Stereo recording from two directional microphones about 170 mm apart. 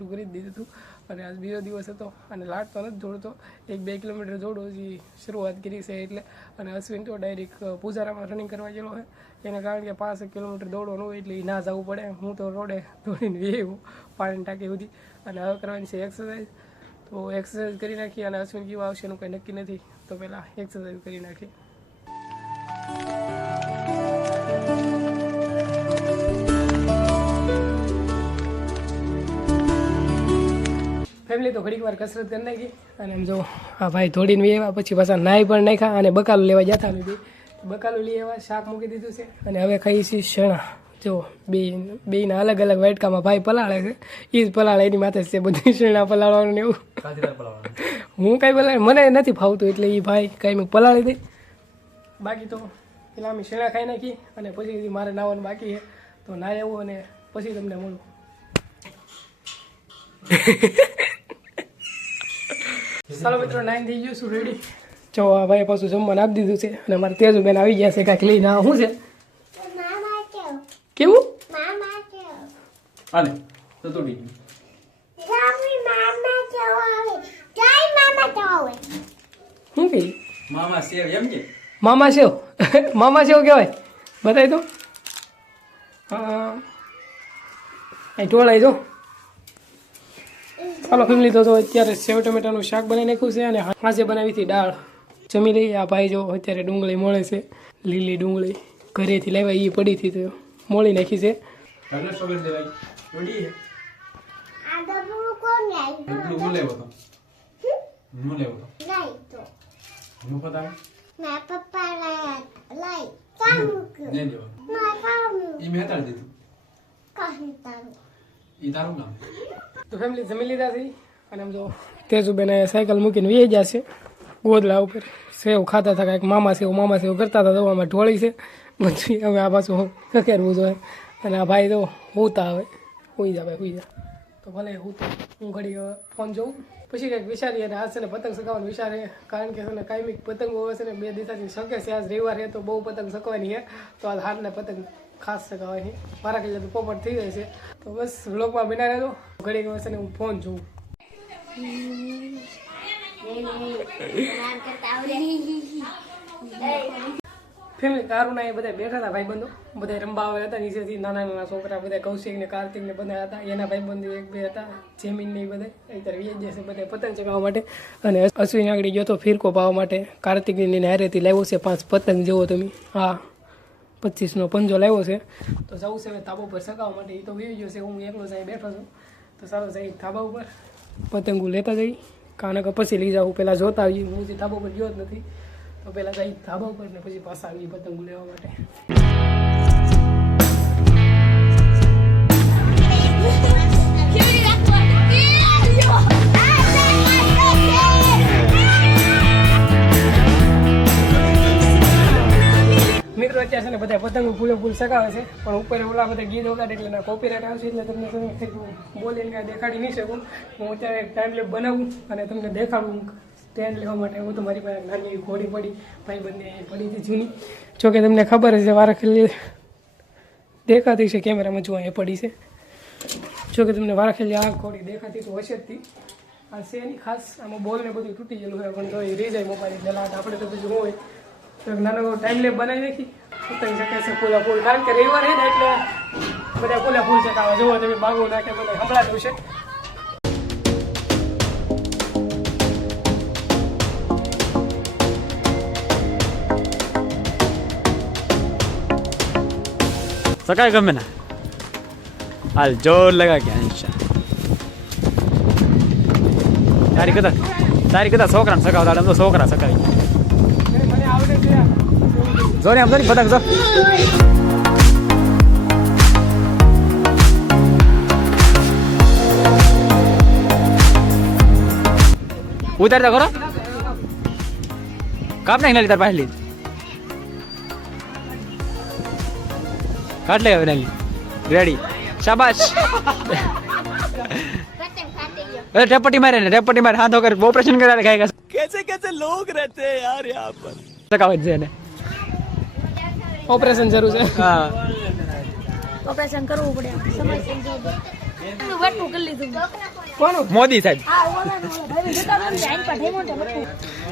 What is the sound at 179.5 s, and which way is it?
Speech, 5° right (ahead or behind).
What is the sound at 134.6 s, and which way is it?
Speech, centre (ahead or behind).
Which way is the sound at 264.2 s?
Centre (ahead or behind).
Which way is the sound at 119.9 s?
Centre (ahead or behind).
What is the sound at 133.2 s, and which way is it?
Speech, 25° left (ahead or behind).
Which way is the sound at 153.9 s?
10° right (ahead or behind).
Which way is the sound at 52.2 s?
Centre (ahead or behind).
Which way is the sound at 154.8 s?
55° right (ahead or behind).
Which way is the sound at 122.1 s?
10° left (ahead or behind).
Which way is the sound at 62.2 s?
5° right (ahead or behind).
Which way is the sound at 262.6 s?
20° right (ahead or behind).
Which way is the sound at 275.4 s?
Centre (ahead or behind).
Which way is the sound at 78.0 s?
15° right (ahead or behind).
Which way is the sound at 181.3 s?
10° left (ahead or behind).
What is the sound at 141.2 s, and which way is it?
A man's voice, centre (ahead or behind).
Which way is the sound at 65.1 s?
Centre (ahead or behind).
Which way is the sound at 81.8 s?
Centre (ahead or behind).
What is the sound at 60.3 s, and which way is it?
Laughter, 5° right (ahead or behind).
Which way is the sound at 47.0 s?
5° left (ahead or behind).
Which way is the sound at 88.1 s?
10° right (ahead or behind).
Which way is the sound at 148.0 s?
Centre (ahead or behind).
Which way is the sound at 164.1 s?
Centre (ahead or behind).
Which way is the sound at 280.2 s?
Centre (ahead or behind).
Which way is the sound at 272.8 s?
Centre (ahead or behind).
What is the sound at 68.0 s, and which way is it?
Speech, 15° right (ahead or behind).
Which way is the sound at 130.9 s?
5° left (ahead or behind).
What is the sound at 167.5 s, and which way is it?
A woman's voice, 15° left (ahead or behind).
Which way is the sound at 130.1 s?
20° right (ahead or behind).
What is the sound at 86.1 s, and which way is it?
A man's voice, 5° right (ahead or behind).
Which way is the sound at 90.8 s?
5° left (ahead or behind).